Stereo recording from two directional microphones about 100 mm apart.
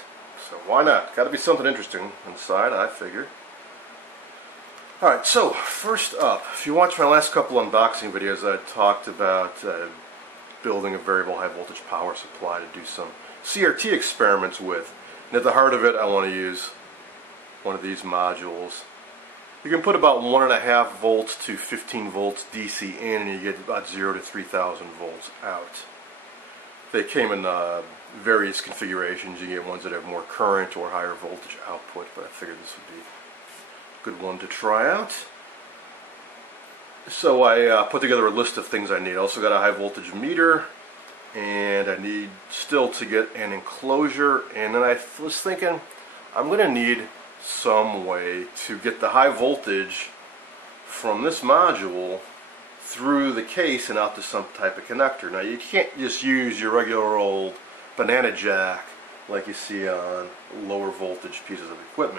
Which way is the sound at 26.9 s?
20° right (ahead or behind).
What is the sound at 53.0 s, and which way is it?
Speech, 20° right (ahead or behind).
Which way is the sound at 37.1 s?
20° right (ahead or behind).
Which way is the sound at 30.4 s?
40° right (ahead or behind).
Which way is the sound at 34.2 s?
20° right (ahead or behind).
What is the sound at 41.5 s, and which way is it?
Speech, 20° right (ahead or behind).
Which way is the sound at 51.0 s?
20° right (ahead or behind).